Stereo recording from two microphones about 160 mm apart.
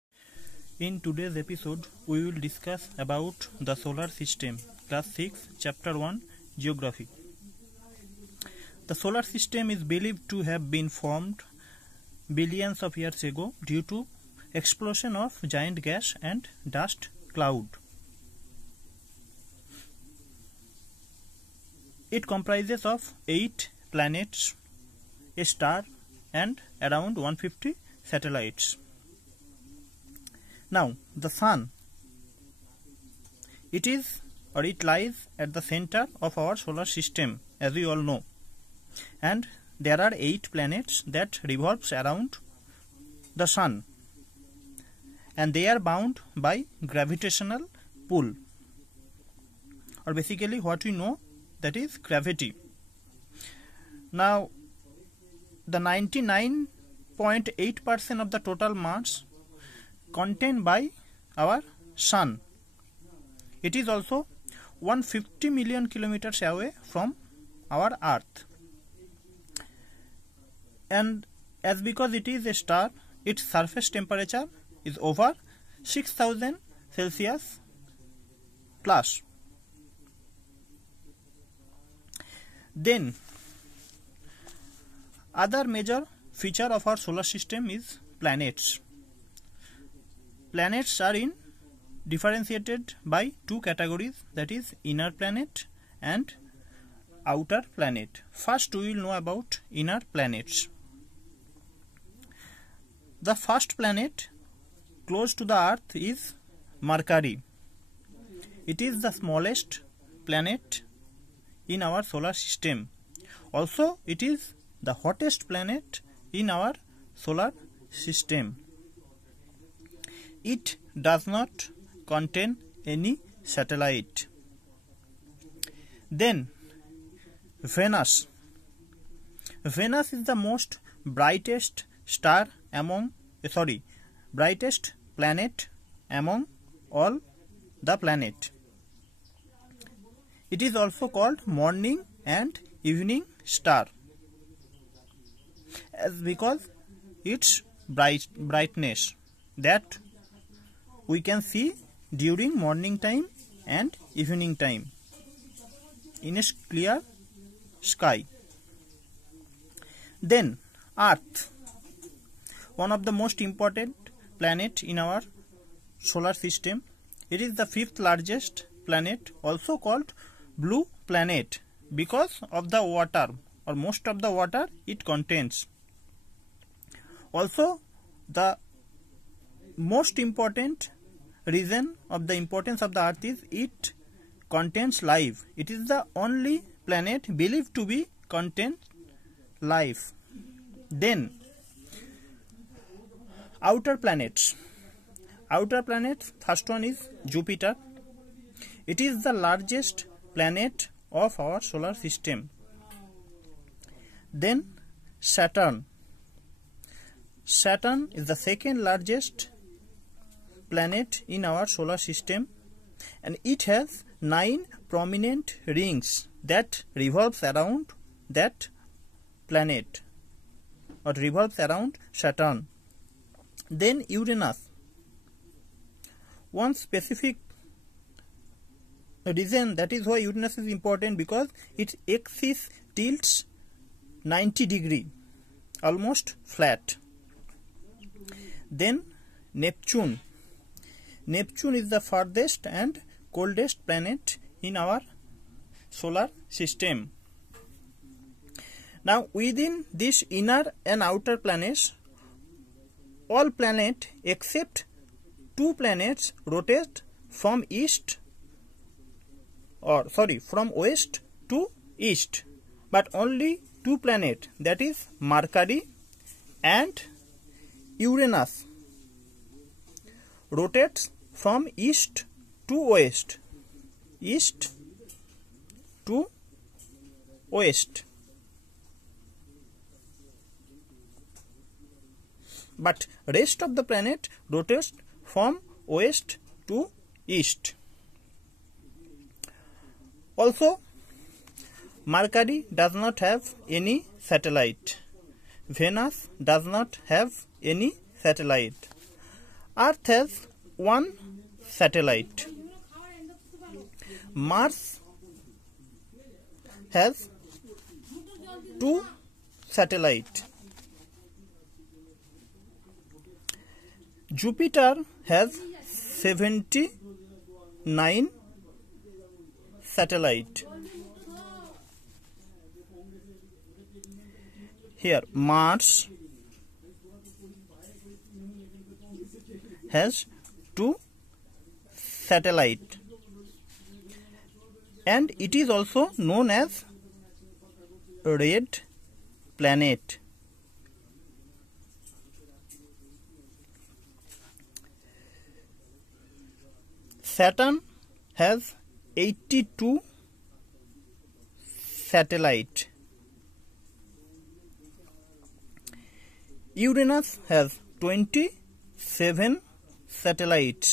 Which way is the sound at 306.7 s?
20° left (ahead or behind).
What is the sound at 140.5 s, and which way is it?
Speech, 15° left (ahead or behind).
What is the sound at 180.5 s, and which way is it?
Speech, 15° left (ahead or behind).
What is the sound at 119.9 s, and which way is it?
Speech, 10° left (ahead or behind).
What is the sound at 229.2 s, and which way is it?
A man's voice, 20° left (ahead or behind).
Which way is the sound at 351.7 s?
Centre (ahead or behind).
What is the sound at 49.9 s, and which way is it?
Speech, 10° left (ahead or behind).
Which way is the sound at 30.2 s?
20° left (ahead or behind).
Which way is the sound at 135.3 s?
15° left (ahead or behind).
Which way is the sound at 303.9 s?
15° left (ahead or behind).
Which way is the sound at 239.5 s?
15° left (ahead or behind).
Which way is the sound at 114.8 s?
25° left (ahead or behind).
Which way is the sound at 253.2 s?
15° left (ahead or behind).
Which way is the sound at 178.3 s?
15° left (ahead or behind).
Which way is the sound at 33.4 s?
15° left (ahead or behind).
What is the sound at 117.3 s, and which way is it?
Speech, 15° left (ahead or behind).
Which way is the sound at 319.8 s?
15° left (ahead or behind).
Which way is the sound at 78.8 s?
10° left (ahead or behind).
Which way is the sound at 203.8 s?
15° left (ahead or behind).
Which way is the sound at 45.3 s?
10° left (ahead or behind).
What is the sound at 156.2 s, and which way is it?
Speech, 15° left (ahead or behind).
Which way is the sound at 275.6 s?
20° left (ahead or behind).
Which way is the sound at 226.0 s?
15° left (ahead or behind).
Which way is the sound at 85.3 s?
5° left (ahead or behind).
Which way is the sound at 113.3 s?
5° left (ahead or behind).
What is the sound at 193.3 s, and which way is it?
Speech, 10° left (ahead or behind).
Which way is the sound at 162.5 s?
15° left (ahead or behind).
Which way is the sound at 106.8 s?
Centre (ahead or behind).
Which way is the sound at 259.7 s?
10° left (ahead or behind).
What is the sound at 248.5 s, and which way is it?
Speech, 15° left (ahead or behind).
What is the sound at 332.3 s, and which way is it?
Speech, 15° left (ahead or behind).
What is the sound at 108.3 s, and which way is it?
Speech, 15° left (ahead or behind).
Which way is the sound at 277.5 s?
20° left (ahead or behind).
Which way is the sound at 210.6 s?
20° left (ahead or behind).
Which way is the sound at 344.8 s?
15° left (ahead or behind).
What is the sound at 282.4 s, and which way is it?
Speech, 25° left (ahead or behind).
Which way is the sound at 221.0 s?
15° left (ahead or behind).